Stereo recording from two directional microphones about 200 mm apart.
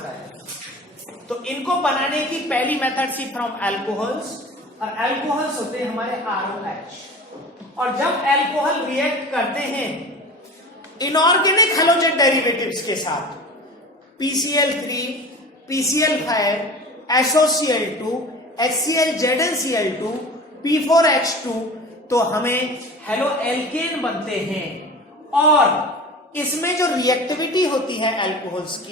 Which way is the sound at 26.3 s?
15° left (ahead or behind).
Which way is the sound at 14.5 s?
20° left (ahead or behind).